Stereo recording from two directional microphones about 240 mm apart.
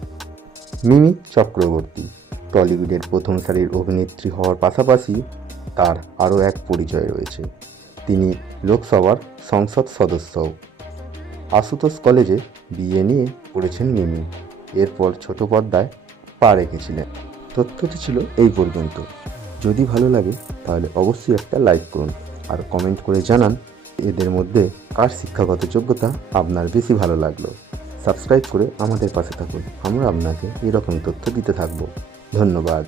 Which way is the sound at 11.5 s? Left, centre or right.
Centre.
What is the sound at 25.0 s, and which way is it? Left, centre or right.
Speech, centre.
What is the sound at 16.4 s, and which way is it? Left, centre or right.
Speech, centre.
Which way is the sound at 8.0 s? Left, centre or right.
Centre.